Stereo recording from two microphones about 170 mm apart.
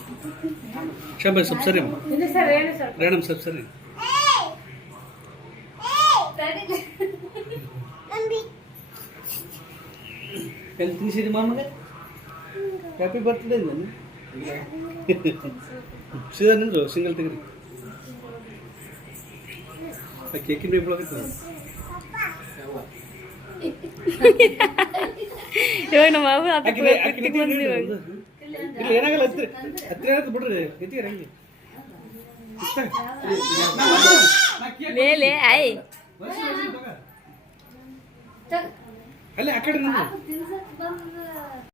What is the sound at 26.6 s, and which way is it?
A woman's voice, 55° right (ahead or behind).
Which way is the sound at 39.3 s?
60° right (ahead or behind).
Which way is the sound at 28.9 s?
50° right (ahead or behind).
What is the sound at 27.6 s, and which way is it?
Speech, centre (ahead or behind).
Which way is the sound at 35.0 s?
Centre (ahead or behind).